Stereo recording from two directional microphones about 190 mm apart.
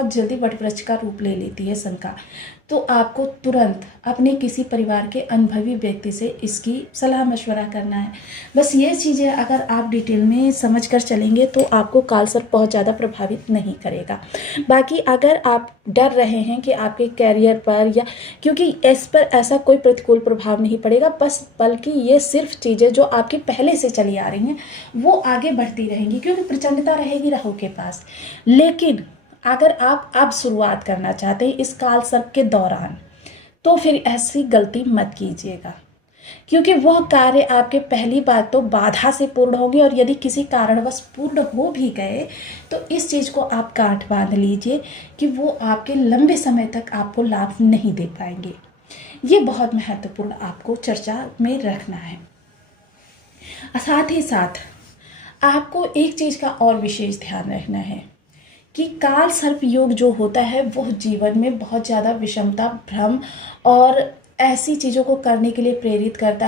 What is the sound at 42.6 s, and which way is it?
A woman's voice, 45° left (ahead or behind).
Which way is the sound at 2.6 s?
45° left (ahead or behind).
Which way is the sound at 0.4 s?
40° left (ahead or behind).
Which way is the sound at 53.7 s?
45° left (ahead or behind).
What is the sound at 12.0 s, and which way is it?
Speech, 25° left (ahead or behind).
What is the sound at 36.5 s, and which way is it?
A woman's voice, 35° left (ahead or behind).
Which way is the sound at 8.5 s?
45° left (ahead or behind).